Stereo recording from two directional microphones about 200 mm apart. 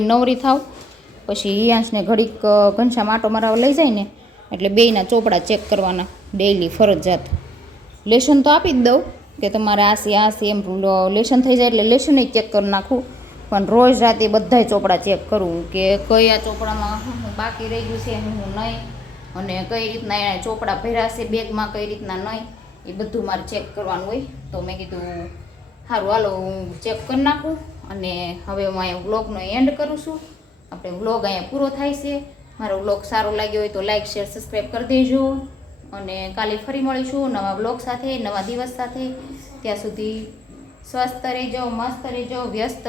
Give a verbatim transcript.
નવરી થાવ પછી હિયાંશને ઘડીક ઘનશ્યામ આટો મારવા લઈ જાય ને એટલે બેયના ચોપડા ચેક કરવાના ડેઈલી ફરજિયાત. લેશન તો આપી જ દઉં કે તમારે આસી આસી એમ લેશન થઈ જાય એટલે લેશન ચેક કરી નાખું, પણ રોજ રાતે બધાય ચોપડા ચેક કરું કે કયા ચોપડામાં હું બાકી રહી ગયું છે હું નહીં, અને કઈ રીતના એણે ચોપડા ભર્યા છે બેગમાં કઈ રીતના નહીં, એ બધું મારે ચેક કરવાનું હોય. તો મેં કીધું સારું હાલો હું ચેક કરી નાખું, અને હવે હું અહીંયા વ્લોગનો એન્ડ કરું છું. આપણે વ્લોગ અહીંયા પૂરો થાય છે. મારો વ્લોગ સારો લાગ્યો હોય તો લાઇક શેર સબસ્ક્રાઈબ કરી દેજો, અને કાલે ફરી મળીશું નવા વ્લોગ સાથે નવા દિવસ સાથે. ત્યાં સુધી સ્વસ્થ રહેજો, મસ્ત રહેજો, વ્યસ્ત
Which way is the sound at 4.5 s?
30° right (ahead or behind).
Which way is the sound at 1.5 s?
10° right (ahead or behind).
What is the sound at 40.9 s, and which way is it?
A woman's voice, centre (ahead or behind).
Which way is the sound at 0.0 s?
Centre (ahead or behind).